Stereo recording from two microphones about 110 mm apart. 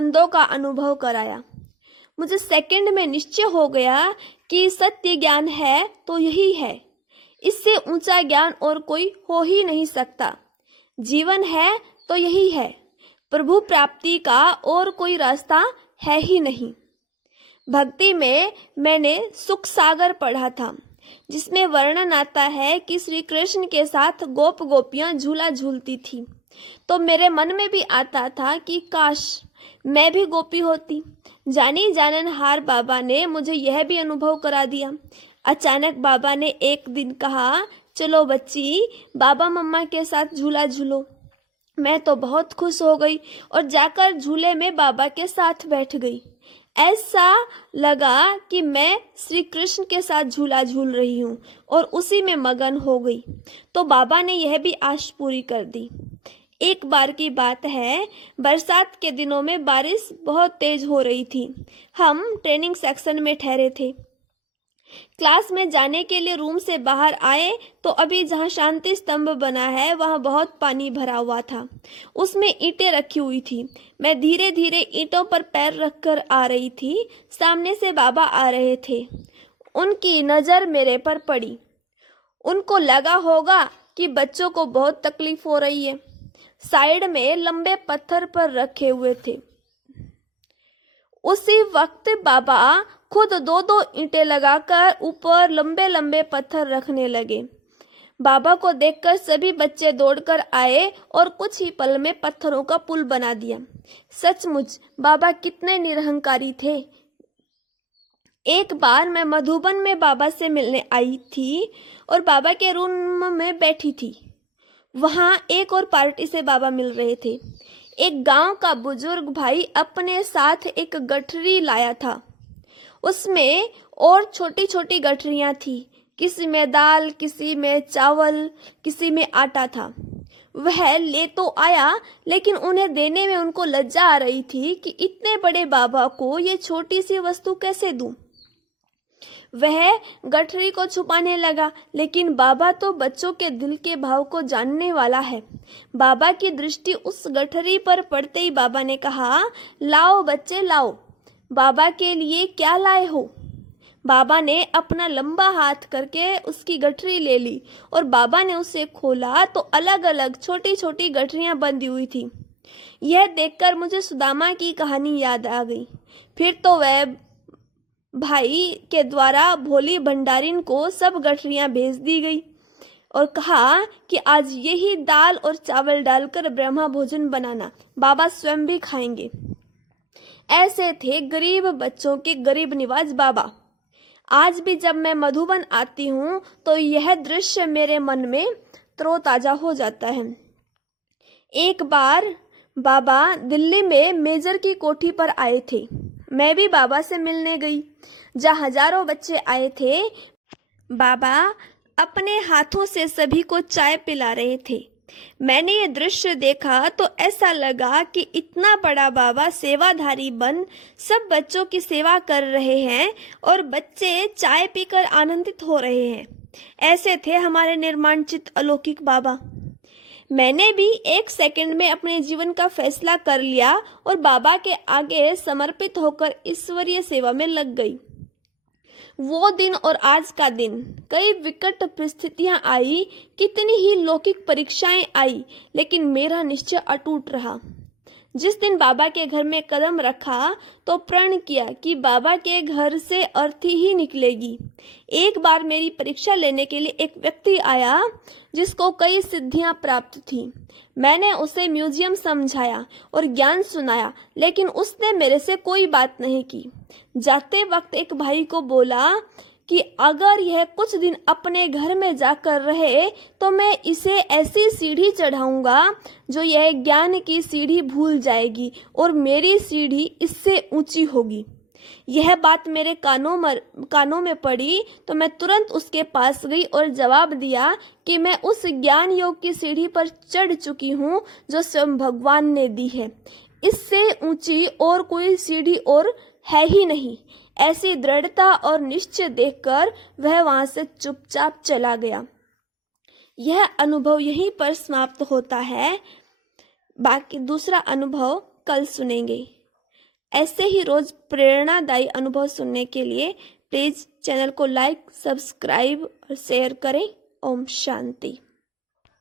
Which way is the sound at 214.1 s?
90° right.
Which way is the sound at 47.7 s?
50° right (ahead or behind).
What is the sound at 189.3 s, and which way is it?
A woman's voice, 45° right (ahead or behind).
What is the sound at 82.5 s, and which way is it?
A woman's voice, 40° right (ahead or behind).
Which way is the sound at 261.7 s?
50° right (ahead or behind).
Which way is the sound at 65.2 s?
60° right (ahead or behind).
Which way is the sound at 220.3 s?
65° right (ahead or behind).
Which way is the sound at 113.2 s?
45° right (ahead or behind).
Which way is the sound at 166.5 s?
45° right (ahead or behind).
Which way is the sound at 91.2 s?
40° right (ahead or behind).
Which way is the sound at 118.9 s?
40° right (ahead or behind).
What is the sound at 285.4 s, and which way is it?
A woman's voice, 40° right (ahead or behind).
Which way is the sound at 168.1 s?
50° right (ahead or behind).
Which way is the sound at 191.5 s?
50° right (ahead or behind).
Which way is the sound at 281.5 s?
40° right (ahead or behind).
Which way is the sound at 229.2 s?
40° right (ahead or behind).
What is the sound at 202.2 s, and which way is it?
Speech, 90° right.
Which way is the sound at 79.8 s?
45° right (ahead or behind).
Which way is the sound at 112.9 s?
25° right (ahead or behind).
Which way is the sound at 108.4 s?
50° right (ahead or behind).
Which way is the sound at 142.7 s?
45° right (ahead or behind).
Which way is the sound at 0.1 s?
50° right (ahead or behind).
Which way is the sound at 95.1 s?
45° right (ahead or behind).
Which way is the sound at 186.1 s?
25° right (ahead or behind).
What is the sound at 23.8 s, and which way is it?
A woman's voice, 50° right (ahead or behind).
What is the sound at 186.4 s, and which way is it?
A woman's voice, 45° right (ahead or behind).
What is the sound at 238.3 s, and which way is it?
A woman's voice, 50° right (ahead or behind).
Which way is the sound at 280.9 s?
25° right (ahead or behind).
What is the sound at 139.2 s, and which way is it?
A woman's voice, 50° right (ahead or behind).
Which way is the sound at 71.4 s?
60° right (ahead or behind).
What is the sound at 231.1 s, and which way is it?
A woman's voice, 45° right (ahead or behind).